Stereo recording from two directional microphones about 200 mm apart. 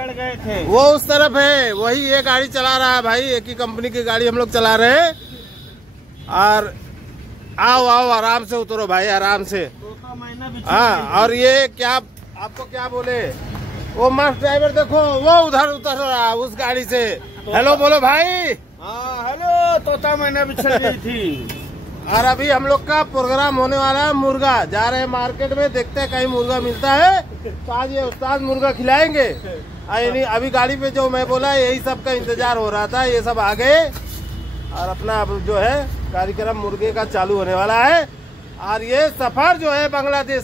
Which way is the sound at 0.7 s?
5° right (ahead or behind).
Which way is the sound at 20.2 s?
45° left (ahead or behind).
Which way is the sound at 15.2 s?
10° left (ahead or behind).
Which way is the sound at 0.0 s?
5° left (ahead or behind).